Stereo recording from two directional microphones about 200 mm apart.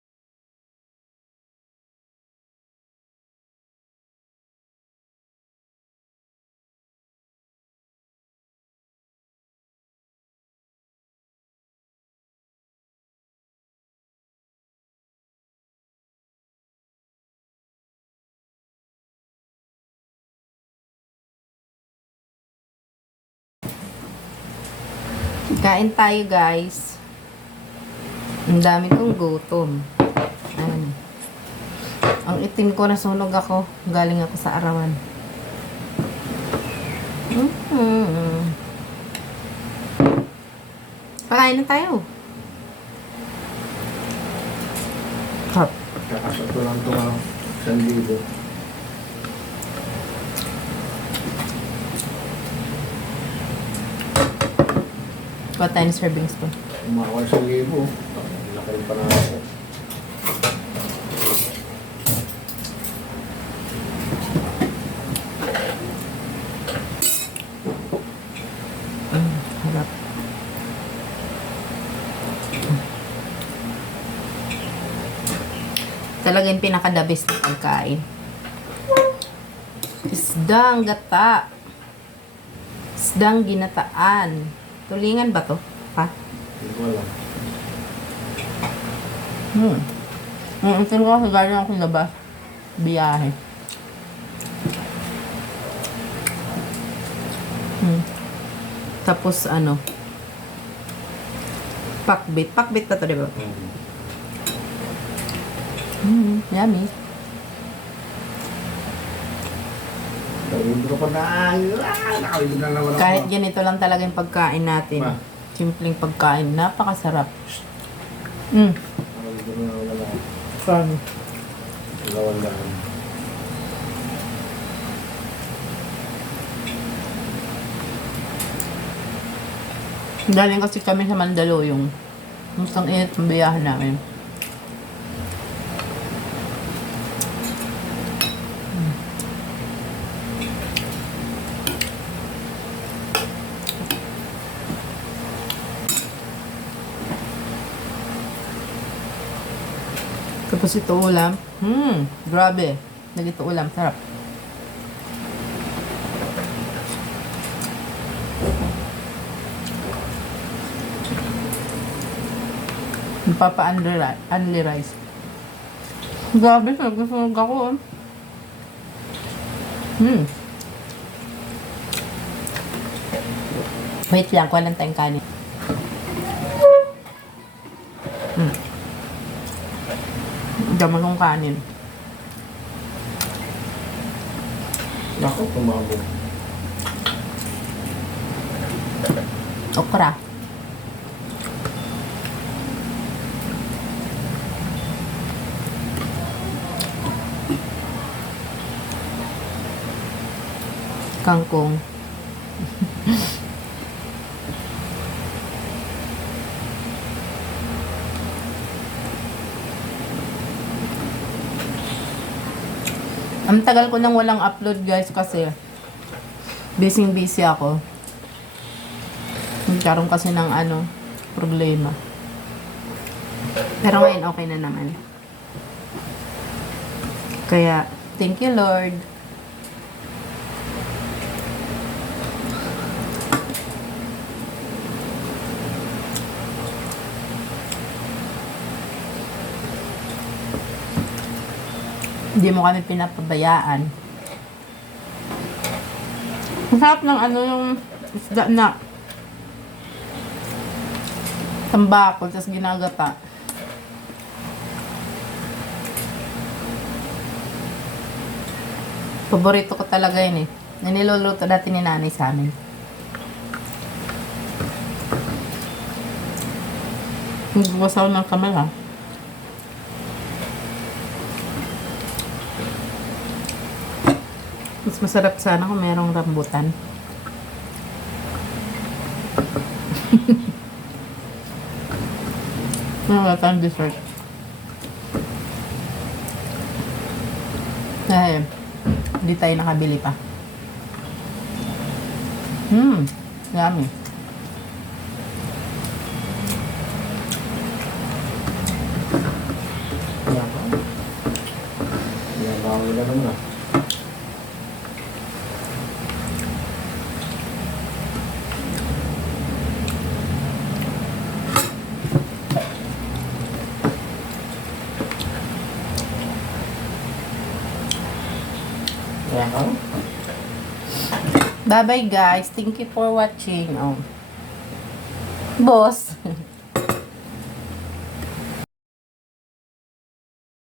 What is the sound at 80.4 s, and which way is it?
Speech, 25° left (ahead or behind).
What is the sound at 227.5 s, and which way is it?
Speech, 15° left (ahead or behind).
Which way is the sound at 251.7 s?
20° left (ahead or behind).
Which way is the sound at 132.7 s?
20° left (ahead or behind).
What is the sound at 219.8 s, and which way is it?
A woman's voice, 20° left (ahead or behind).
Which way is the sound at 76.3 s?
15° left (ahead or behind).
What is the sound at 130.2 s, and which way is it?
Speech, 15° left (ahead or behind).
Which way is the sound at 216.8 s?
10° left (ahead or behind).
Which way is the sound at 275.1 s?
15° left (ahead or behind).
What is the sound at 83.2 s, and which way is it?
Speech, 20° left (ahead or behind).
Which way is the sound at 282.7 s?
20° left (ahead or behind).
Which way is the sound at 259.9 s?
20° left (ahead or behind).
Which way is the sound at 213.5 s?
20° left (ahead or behind).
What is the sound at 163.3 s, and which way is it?
Speech, 20° left (ahead or behind).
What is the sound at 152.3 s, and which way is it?
Speech, 20° left (ahead or behind).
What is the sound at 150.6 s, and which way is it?
Speech, 20° left (ahead or behind).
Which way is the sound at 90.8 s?
20° left (ahead or behind).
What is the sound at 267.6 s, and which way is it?
A woman's voice, 20° left (ahead or behind).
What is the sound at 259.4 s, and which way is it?
A woman's voice, 15° left (ahead or behind).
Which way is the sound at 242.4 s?
20° left (ahead or behind).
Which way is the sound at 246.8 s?
20° left (ahead or behind).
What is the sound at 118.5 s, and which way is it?
Speech, 20° left (ahead or behind).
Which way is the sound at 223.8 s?
15° left (ahead or behind).